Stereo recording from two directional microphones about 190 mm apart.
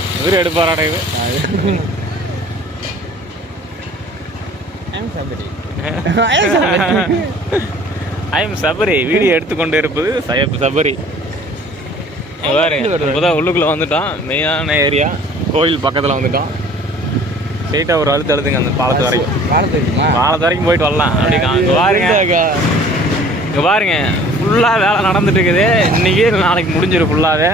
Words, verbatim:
ഇവര് എടുപ്പാറാടെ ഇത് I am Sabari video எடுத்துக்கொண்டு இருப்பது சபரி வேறு இப்போதான் உள்ளுக்குள்ளே வந்துட்டோம். மெயினான ஏரியா கோயில் பக்கத்தில் வந்துட்டோம். ஸ்ட்ரெயிட்டாக ஒரு அழுத்து அழுத்துங்க அந்த பாலத்து வரைக்கும். பாலத்து வரைக்கும் போயிட்டு வரலாம். அப்படி இங்கே பாருங்க, இங்கே பாருங்க ஃபுல்லாக வேலை நடந்துட்டு இருக்குது. இன்றைக்கி நாளைக்கு முடிஞ்சிடும் ஃபுல்லாகவே.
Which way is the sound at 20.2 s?
15° right (ahead or behind).